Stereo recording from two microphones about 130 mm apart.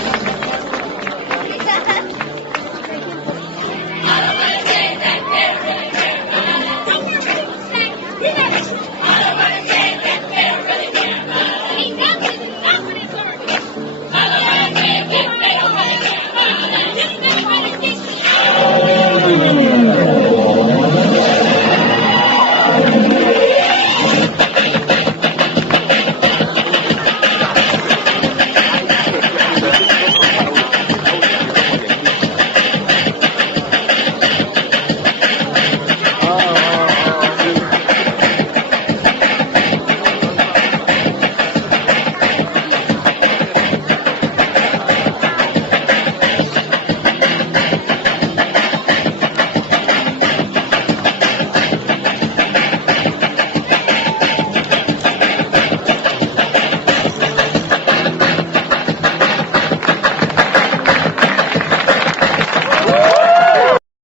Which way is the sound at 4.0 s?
85° left.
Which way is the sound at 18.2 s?
55° left (ahead or behind).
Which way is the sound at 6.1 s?
80° left.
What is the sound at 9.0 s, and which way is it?
Music, 75° left (ahead or behind).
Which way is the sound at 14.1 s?
60° left (ahead or behind).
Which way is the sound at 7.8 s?
70° left (ahead or behind).